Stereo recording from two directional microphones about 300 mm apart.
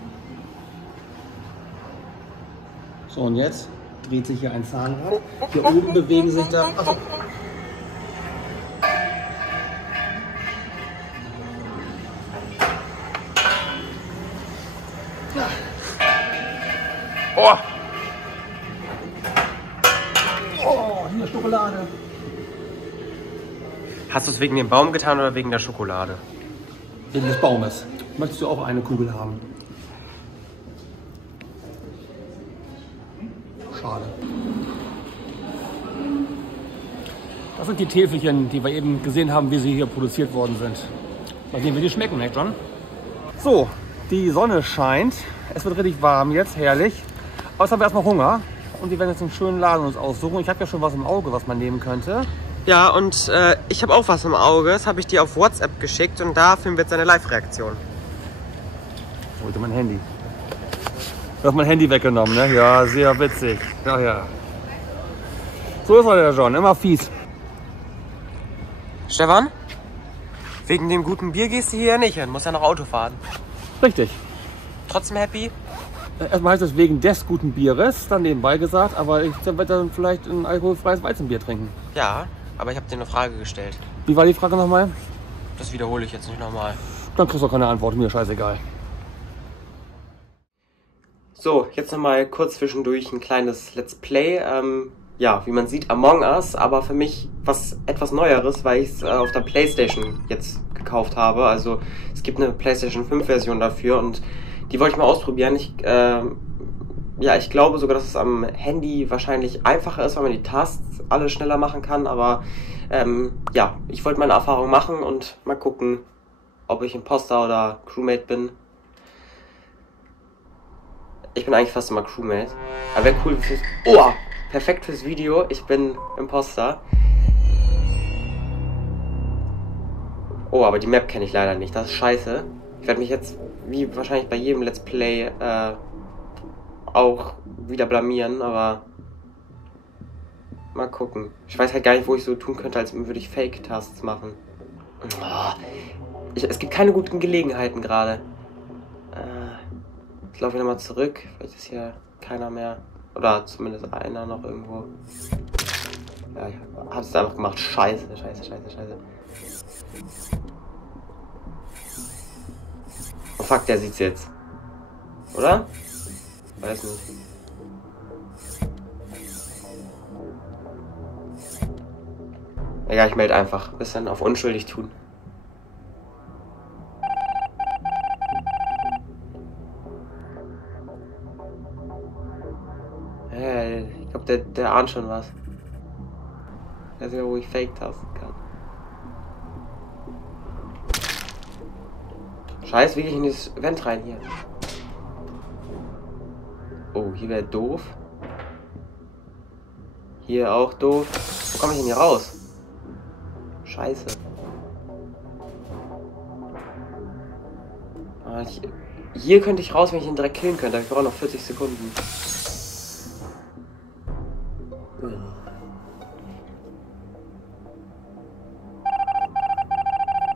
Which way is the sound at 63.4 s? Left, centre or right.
Centre.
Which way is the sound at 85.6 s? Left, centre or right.
Centre.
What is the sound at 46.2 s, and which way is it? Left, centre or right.
Speech, centre.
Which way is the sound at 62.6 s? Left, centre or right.
Centre.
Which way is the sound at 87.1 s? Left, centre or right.
Centre.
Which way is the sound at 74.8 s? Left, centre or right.
Centre.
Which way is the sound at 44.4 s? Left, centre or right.
Centre.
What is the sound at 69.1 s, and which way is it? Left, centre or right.
Speech, centre.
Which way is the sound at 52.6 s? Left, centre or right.
Centre.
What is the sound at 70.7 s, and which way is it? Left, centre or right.
Speech, centre.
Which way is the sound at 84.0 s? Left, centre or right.
Right.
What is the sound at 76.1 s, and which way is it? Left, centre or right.
Speech, centre.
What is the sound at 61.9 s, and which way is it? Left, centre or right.
Speech, centre.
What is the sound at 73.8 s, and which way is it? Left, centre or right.
Speech, centre.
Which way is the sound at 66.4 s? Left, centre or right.
Centre.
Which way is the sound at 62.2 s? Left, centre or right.
Centre.